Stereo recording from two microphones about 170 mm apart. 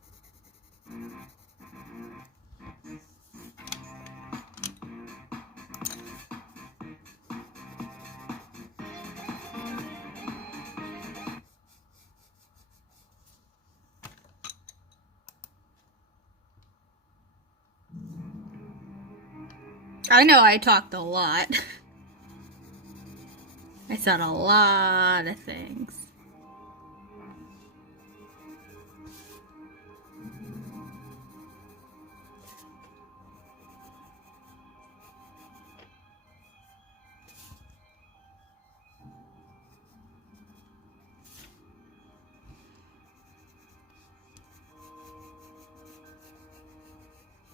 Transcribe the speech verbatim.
I know I talked a lot. I said a lot of things.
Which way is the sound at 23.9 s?
65° right (ahead or behind).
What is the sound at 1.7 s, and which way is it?
Music, centre (ahead or behind).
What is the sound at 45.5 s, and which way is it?
Music, centre (ahead or behind).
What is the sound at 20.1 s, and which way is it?
Speech, 65° right (ahead or behind).